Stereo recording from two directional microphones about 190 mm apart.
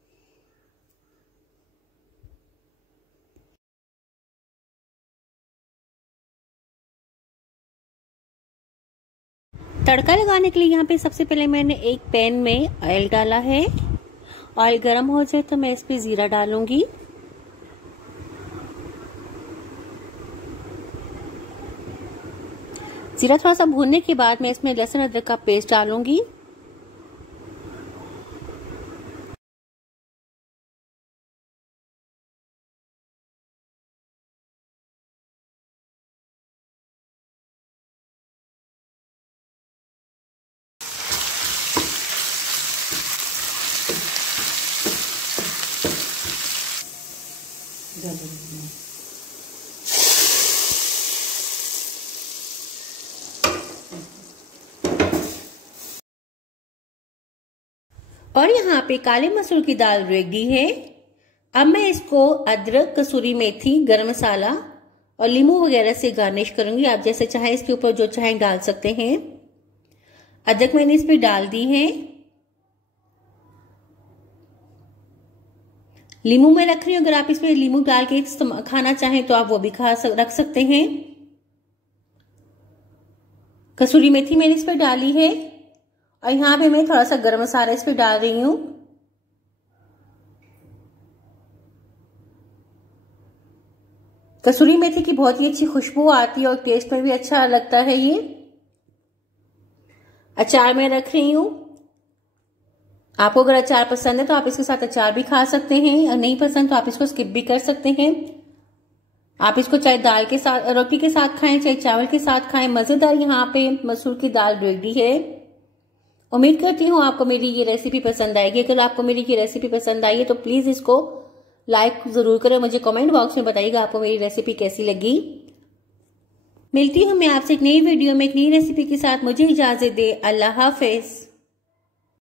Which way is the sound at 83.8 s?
30° left (ahead or behind).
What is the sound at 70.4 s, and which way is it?
A woman's voice, 40° left (ahead or behind).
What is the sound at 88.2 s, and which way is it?
A woman's voice, 15° left (ahead or behind).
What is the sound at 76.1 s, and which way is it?
A woman's voice, 40° left (ahead or behind).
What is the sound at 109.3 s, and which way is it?
A woman's voice, 25° left (ahead or behind).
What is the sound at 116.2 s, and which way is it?
A woman's voice, 25° left (ahead or behind).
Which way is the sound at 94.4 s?
15° left (ahead or behind).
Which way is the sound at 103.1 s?
20° left (ahead or behind).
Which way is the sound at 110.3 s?
25° left (ahead or behind).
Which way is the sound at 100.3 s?
25° left (ahead or behind).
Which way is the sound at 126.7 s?
35° left (ahead or behind).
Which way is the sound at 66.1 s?
40° left (ahead or behind).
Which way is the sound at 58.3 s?
45° left (ahead or behind).